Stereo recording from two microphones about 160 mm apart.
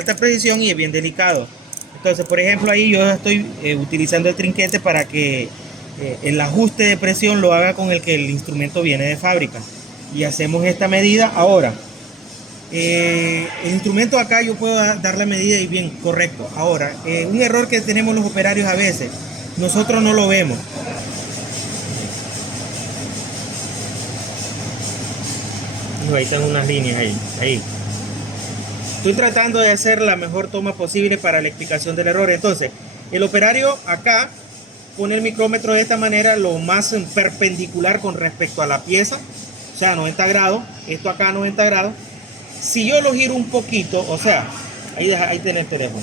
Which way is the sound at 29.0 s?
45° right (ahead or behind).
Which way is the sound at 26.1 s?
45° right (ahead or behind).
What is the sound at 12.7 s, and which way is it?
Speech, 90° right.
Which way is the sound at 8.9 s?
90° right.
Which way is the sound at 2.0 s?
90° right.